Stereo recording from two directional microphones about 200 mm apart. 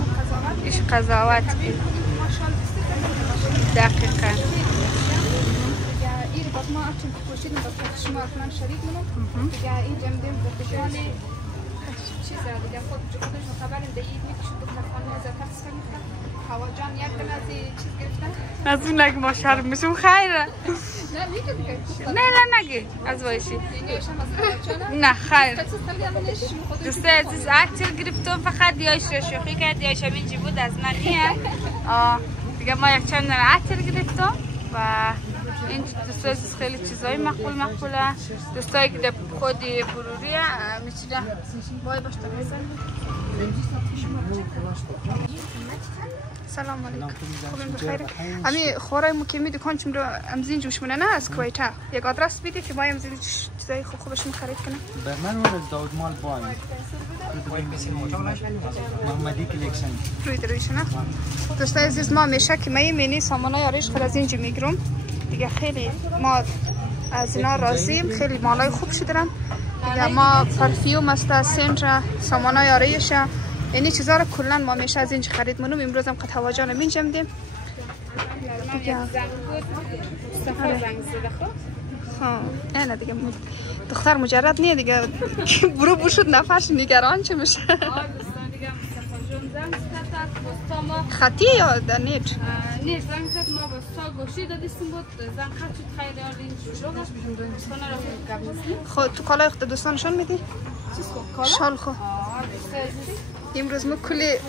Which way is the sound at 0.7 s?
5° left (ahead or behind).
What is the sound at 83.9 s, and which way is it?
Speech, 30° left (ahead or behind).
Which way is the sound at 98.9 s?
30° left (ahead or behind).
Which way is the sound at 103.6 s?
20° left (ahead or behind).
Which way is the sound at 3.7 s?
Centre (ahead or behind).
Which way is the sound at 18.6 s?
5° left (ahead or behind).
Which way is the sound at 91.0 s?
25° left (ahead or behind).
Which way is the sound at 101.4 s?
25° left (ahead or behind).